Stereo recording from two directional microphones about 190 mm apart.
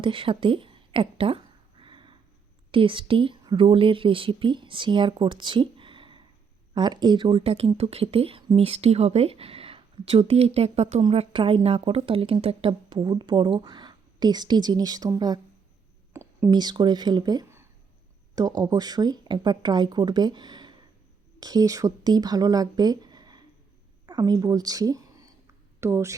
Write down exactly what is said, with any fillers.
আপনাদের সাথে একটা টেস্টি রোলের রেসিপি শেয়ার করছি। আর এই রোলটা কিন্তু খেতে মিষ্টি হবে। যদি এটা একবার তোমরা ট্রাই না করো তাহলে কিন্তু একটা বহুত বড় টেস্টি জিনিস তোমরা মিস করে ফেলবে। তো অবশ্যই একবার ট্রাই করবে, খেয়ে সত্যিই ভালো লাগবে আমি বলছি। তো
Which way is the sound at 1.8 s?
25° right (ahead or behind).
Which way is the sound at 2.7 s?
25° right (ahead or behind).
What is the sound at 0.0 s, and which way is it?
A woman's voice, 25° right (ahead or behind).